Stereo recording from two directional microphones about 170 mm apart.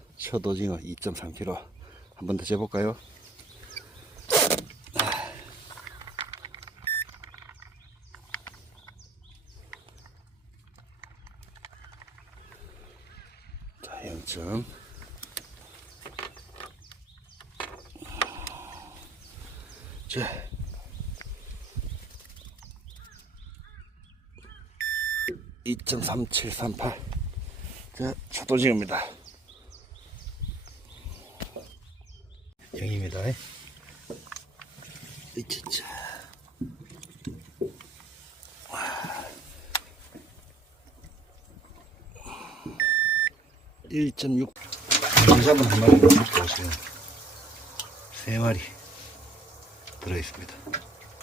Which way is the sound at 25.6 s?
10° right (ahead or behind).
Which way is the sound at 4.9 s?
5° right (ahead or behind).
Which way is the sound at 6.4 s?
25° right (ahead or behind).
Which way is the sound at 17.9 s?
15° right (ahead or behind).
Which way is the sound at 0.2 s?
15° right (ahead or behind).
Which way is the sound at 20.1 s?
15° right (ahead or behind).